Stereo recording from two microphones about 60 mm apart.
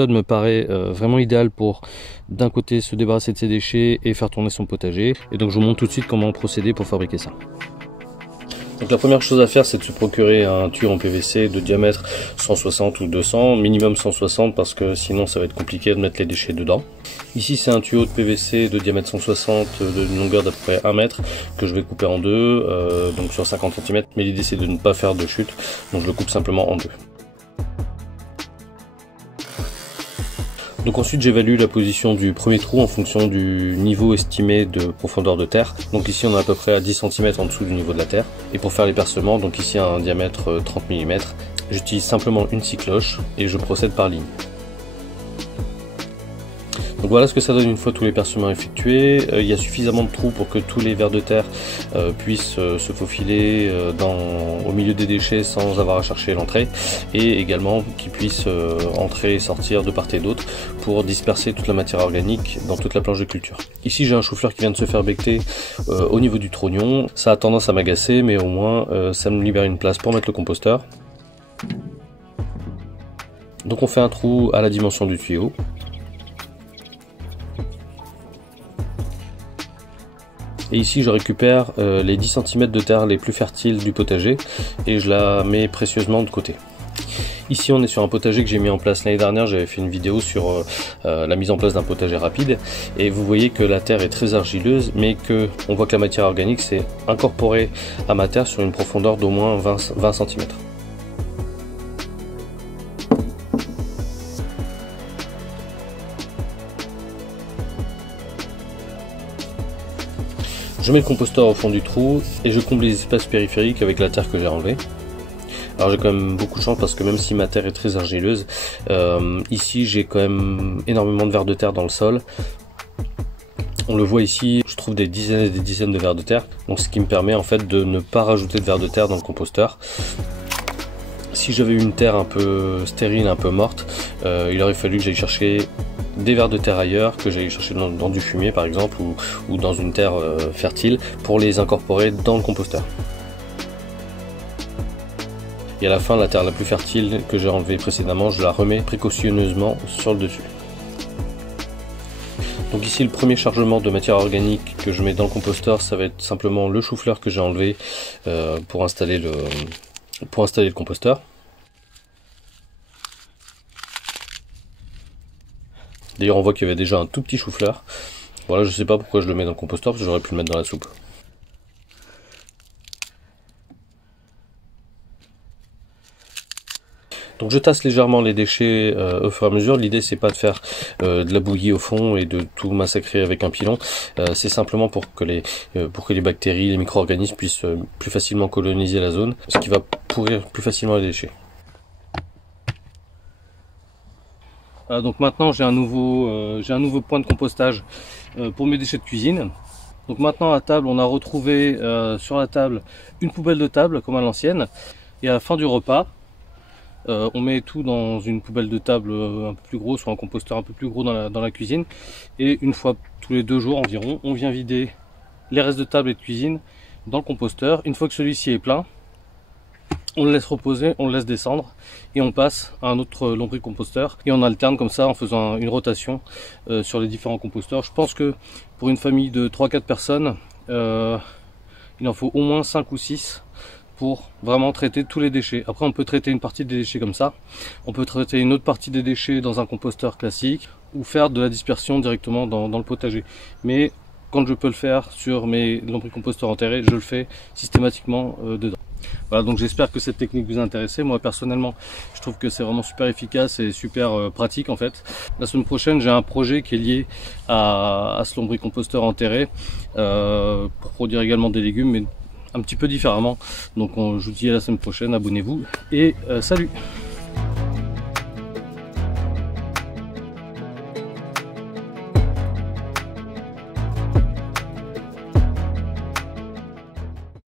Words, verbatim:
me paraît euh, vraiment idéal pour d'un côté se débarrasser de ses déchets et faire tourner son potager. Et donc je vous montre tout de suite comment procéder pour fabriquer ça. Donc la première chose à faire, c'est de se procurer un tuyau en P V C de diamètre cent soixante ou deux cents, minimum cent soixante parce que sinon ça va être compliqué de mettre les déchets dedans. Ici c'est un tuyau de P V C de diamètre cent soixante, d'une longueur d'à peu près un mètre, que je vais couper en deux, euh, donc sur cinquante centimètres, mais l'idée c'est de ne pas faire de chute, donc je le coupe simplement en deux. Donc ensuite j'évalue la position du premier trou en fonction du niveau estimé de profondeur de terre. Donc ici on est à peu près à dix centimètres en dessous du niveau de la terre. Et pour faire les percements, donc ici à un diamètre trente millimètres, j'utilise simplement une scie cloche et je procède par ligne. Donc voilà ce que ça donne une fois tous les percements effectués. Euh, il y a suffisamment de trous pour que tous les vers de terre euh, puissent euh, se faufiler euh, dans, au milieu des déchets sans avoir à chercher l'entrée, et également qu'ils puissent euh, entrer et sortir de part et d'autre pour disperser toute la matière organique dans toute la planche de culture. Ici j'ai un chou-fleur qui vient de se faire becter euh, au niveau du trognon. Ça a tendance à m'agacer, mais au moins euh, ça me libère une place pour mettre le composteur. Donc on fait un trou à la dimension du tuyau. Et ici je récupère euh, les dix centimètres de terre les plus fertiles du potager et je la mets précieusement de côté. Ici on est sur un potager que j'ai mis en place l'année dernière, j'avais fait une vidéo sur euh, la mise en place d'un potager rapide, et vous voyez que la terre est très argileuse, mais que on voit que la matière organique s'est incorporée à ma terre sur une profondeur d'au moins vingt centimètres. Je mets le composteur au fond du trou et je comble les espaces périphériques avec la terre que j'ai enlevée. Alors j'ai quand même beaucoup de chance parce que même si ma terre est très argileuse, euh, ici j'ai quand même énormément de vers de terre dans le sol. On le voit ici, je trouve des dizaines et des dizaines de vers de terre, donc ce qui me permet en fait de ne pas rajouter de vers de terre dans le composteur. Si j'avais eu une terre un peu stérile, un peu morte, euh, il aurait fallu que j'aille chercher des vers de terre ailleurs, que j'aille chercher dans, dans du fumier par exemple, ou, ou dans une terre euh, fertile, pour les incorporer dans le composteur. Et à la fin, la terre la plus fertile que j'ai enlevée précédemment, je la remets précautionneusement sur le dessus. Donc ici le premier chargement de matière organique que je mets dans le composteur, ça va être simplement le chou-fleur que j'ai enlevé euh, pour installer le, pour installer le composteur. D'ailleurs on voit qu'il y avait déjà un tout petit chou-fleur. Voilà, je sais pas pourquoi je le mets dans le composteur, parce que j'aurais pu le mettre dans la soupe. Donc je tasse légèrement les déchets euh, au fur et à mesure. L'idée c'est pas de faire euh, de la bouillie au fond et de tout massacrer avec un pilon. Euh, c'est simplement pour que les euh, pour que les bactéries, les micro-organismes puissent euh, plus facilement coloniser la zone, ce qui va pourrir plus facilement les déchets. Euh, donc maintenant j'ai un nouveau euh, j'ai un nouveau point de compostage euh, pour mes déchets de cuisine. Donc maintenant à table on a retrouvé euh, sur la table une poubelle de table comme à l'ancienne, et à la fin du repas Euh, on met tout dans une poubelle de table un peu plus grosse ou un composteur un peu plus gros dans la, dans la cuisine, et une fois tous les deux jours environ on vient vider les restes de table et de cuisine dans le composteur. Une fois que celui-ci est plein, on le laisse reposer, on le laisse descendre et on passe à un autre lombricomposteur, et on alterne comme ça en faisant une rotation euh, sur les différents composteurs. Je pense que pour une famille de trois quatre personnes euh, il en faut au moins cinq ou six pour vraiment traiter tous les déchets. Après on peut traiter une partie des déchets comme ça, on peut traiter une autre partie des déchets dans un composteur classique, ou faire de la dispersion directement dans, dans le potager. Mais quand je peux le faire sur mes lombricomposteurs enterrés, je le fais systématiquement euh, dedans. Voilà, donc j'espère que cette technique vous a intéressé. Moi personnellement je trouve que c'est vraiment super efficace et super euh, pratique en fait. La semaine prochaine j'ai un projet qui est lié à, à ce lombricomposteur enterré euh, pour produire également des légumes, mais un petit peu différemment. Donc on, je vous dis à la semaine prochaine, abonnez-vous et euh, salut.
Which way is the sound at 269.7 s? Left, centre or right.
Centre.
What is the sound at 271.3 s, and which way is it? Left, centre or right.
Music, centre.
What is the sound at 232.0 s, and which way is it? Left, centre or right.
Speech, left.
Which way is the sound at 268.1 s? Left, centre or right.
Centre.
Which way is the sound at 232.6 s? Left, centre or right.
Left.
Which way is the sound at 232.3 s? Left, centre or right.
Left.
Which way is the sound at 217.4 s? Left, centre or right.
Left.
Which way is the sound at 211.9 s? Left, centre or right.
Left.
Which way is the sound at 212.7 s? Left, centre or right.
Left.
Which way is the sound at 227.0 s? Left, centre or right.
Centre.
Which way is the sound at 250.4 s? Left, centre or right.
Left.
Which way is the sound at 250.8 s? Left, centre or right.
Left.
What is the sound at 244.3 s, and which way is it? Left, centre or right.
Speech, left.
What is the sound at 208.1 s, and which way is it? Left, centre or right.
Speech, left.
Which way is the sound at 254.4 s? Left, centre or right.
Left.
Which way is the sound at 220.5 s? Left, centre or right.
Left.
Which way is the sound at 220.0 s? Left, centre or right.
Left.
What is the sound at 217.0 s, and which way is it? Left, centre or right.
Speech, left.